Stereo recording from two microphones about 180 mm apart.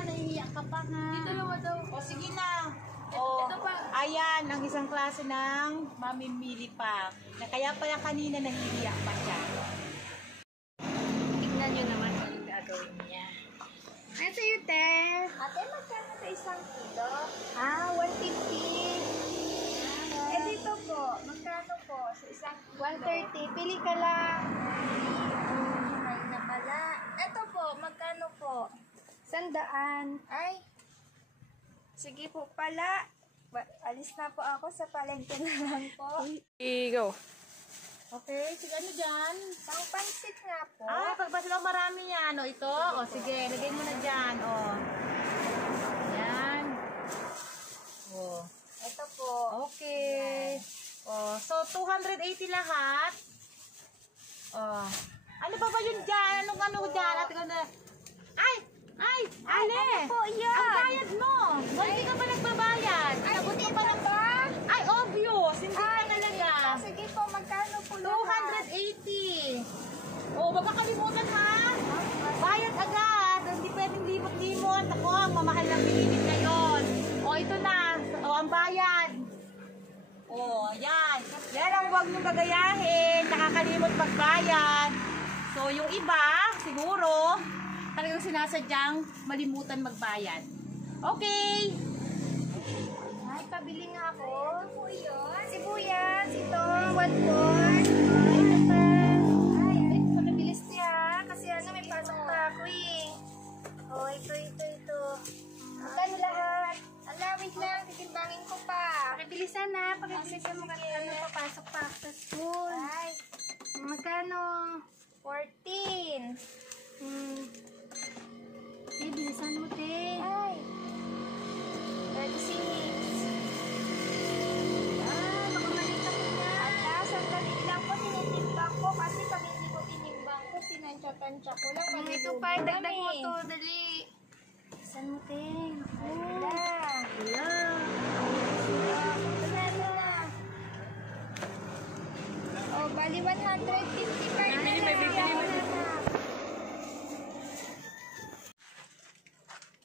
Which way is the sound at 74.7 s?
15° right (ahead or behind).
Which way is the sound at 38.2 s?
15° right (ahead or behind).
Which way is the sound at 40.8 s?
15° right (ahead or behind).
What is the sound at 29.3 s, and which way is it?
A woman's voice, 20° right (ahead or behind).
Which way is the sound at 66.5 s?
40° right (ahead or behind).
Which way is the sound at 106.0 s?
15° left (ahead or behind).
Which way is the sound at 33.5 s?
10° left (ahead or behind).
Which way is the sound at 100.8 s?
15° left (ahead or behind).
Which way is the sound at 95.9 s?
5° left (ahead or behind).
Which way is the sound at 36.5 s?
Centre (ahead or behind).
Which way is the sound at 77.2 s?
5° right (ahead or behind).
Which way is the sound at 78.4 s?
15° right (ahead or behind).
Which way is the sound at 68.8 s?
15° right (ahead or behind).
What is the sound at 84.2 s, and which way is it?
Speech, centre (ahead or behind).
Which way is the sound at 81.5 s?
10° right (ahead or behind).